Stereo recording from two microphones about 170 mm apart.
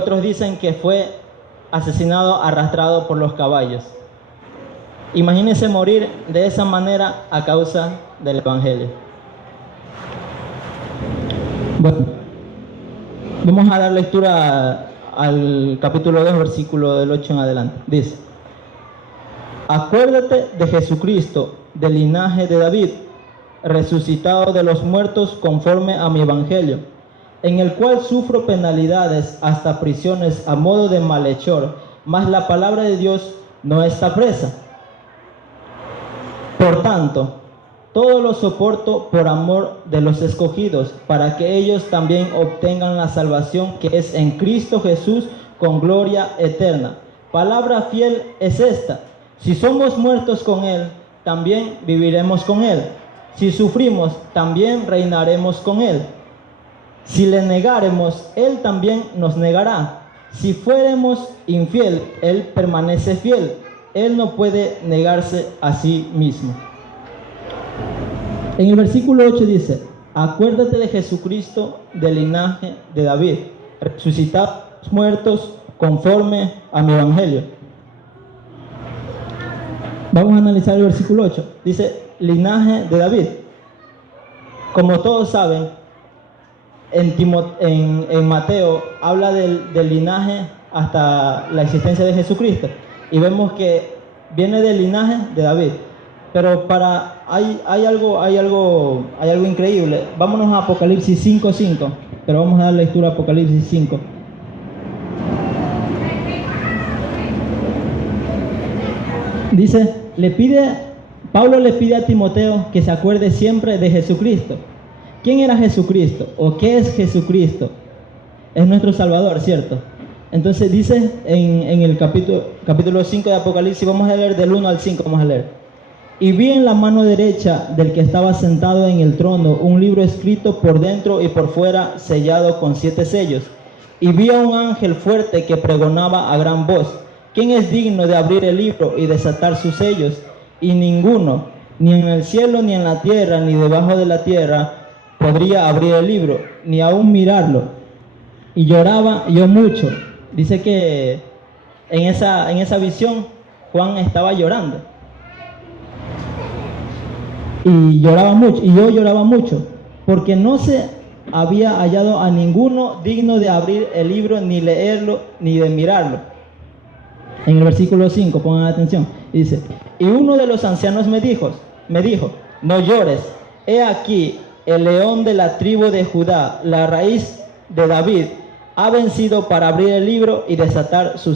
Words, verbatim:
Otros dicen que fue asesinado arrastrado por los caballos. Imagínense morir de esa manera a causa del Evangelio. Bueno, vamos a dar lectura al capítulo dos, versículo del ocho en adelante. Dice: acuérdate de Jesucristo, del linaje de David, resucitado de los muertos conforme a mi evangelio, en el cual sufro penalidades hasta prisiones a modo de malhechor, mas la palabra de Dios no está presa. Por tanto, todo lo soporto por amor de los escogidos, para que ellos también obtengan la salvación que es en Cristo Jesús con gloria eterna. Palabra fiel es esta: si somos muertos con Él, también viviremos con Él. Si sufrimos, también reinaremos con Él. Si le negáremos, Él también nos negará. Si fuéramos infieles, Él permanece fiel. Él no puede negarse a sí mismo. En el versículo ocho dice: acuérdate de Jesucristo, del linaje de David, resucitado de los muertos conforme a mi evangelio. Vamos a analizar el versículo ocho. Dice: linaje de David. Como todos saben, en, Timot- en, en Mateo habla del, del linaje hasta la existencia de Jesucristo, y vemos que viene del linaje de David. Pero para hay, hay algo hay algo hay algo increíble. Vámonos a Apocalipsis cinco cinco, pero vamos a dar lectura a Apocalipsis cinco. Dice, le pide Pablo le pide a Timoteo que se acuerde siempre de Jesucristo. ¿Quién era Jesucristo? ¿O qué es Jesucristo? Es nuestro Salvador, ¿cierto? Entonces dice en, en el capítulo, capítulo cinco de Apocalipsis, vamos a leer del uno al cinco, vamos a leer. Y vi en la mano derecha del que estaba sentado en el trono un libro escrito por dentro y por fuera, sellado con siete sellos. Y vi a un ángel fuerte que pregonaba a gran voz: ¿quién es digno de abrir el libro y desatar sus sellos? Y ninguno, ni en el cielo, ni en la tierra, ni debajo de la tierra, podría abrir el libro, ni aún mirarlo. Y lloraba yo mucho. Dice que en esa, en esa visión Juan estaba llorando. Y lloraba mucho, y yo lloraba mucho, porque no se había hallado a ninguno digno de abrir el libro, ni leerlo, ni de mirarlo. En el versículo cinco, pongan atención, dice: y uno de los ancianos me dijo, me dijo, no llores, he aquí el león de la tribu de Judá, la raíz de David, ha vencido para abrir el libro y desatar sus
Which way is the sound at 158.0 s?
65° right (ahead or behind).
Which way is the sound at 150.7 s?
65° right (ahead or behind).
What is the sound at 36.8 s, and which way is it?
A man's voice, 55° right (ahead or behind).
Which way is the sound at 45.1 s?
70° right (ahead or behind).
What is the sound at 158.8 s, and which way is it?
A man's voice, 65° right (ahead or behind).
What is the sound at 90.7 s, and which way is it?
A man's voice, 55° right (ahead or behind).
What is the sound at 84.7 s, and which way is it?
Speech, 55° right (ahead or behind).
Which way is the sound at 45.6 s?
60° right (ahead or behind).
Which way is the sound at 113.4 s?
60° right (ahead or behind).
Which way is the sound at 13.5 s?
55° right (ahead or behind).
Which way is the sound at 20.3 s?
55° right (ahead or behind).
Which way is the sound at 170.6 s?
60° right (ahead or behind).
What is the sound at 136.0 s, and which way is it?
A man's voice, 65° right (ahead or behind).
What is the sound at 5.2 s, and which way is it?
A man's voice, 50° right (ahead or behind).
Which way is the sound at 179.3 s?
65° right (ahead or behind).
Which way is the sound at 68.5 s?
60° right (ahead or behind).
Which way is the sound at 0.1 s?
50° right (ahead or behind).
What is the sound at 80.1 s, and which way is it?
Speech, 55° right (ahead or behind).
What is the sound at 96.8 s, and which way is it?
A man's voice, 55° right (ahead or behind).